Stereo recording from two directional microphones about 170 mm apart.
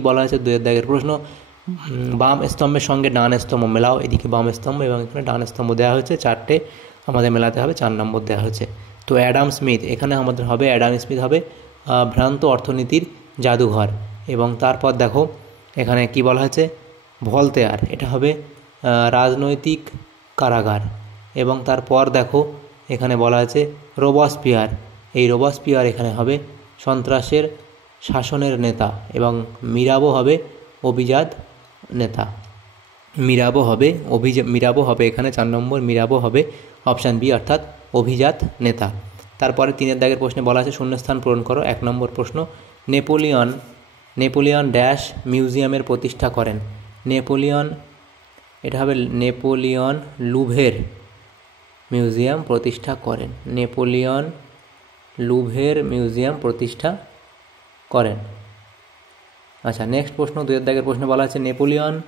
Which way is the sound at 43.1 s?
35° right (ahead or behind).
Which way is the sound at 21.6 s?
40° right (ahead or behind).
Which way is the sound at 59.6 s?
30° right (ahead or behind).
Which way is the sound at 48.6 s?
35° right (ahead or behind).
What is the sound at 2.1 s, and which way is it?
A man's voice, 45° right (ahead or behind).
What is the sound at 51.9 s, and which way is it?
A man's voice, 35° right (ahead or behind).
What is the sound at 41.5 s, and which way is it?
A man's voice, 40° right (ahead or behind).